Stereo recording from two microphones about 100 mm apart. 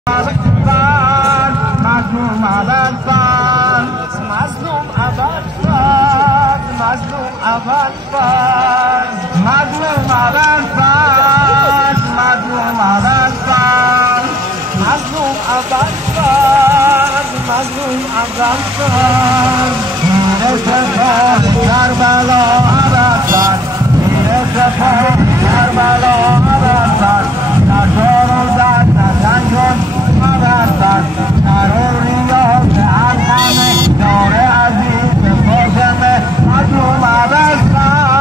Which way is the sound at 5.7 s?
35° right (ahead or behind).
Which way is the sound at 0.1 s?
30° right (ahead or behind).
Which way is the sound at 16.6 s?
25° right (ahead or behind).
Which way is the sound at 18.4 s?
20° right (ahead or behind).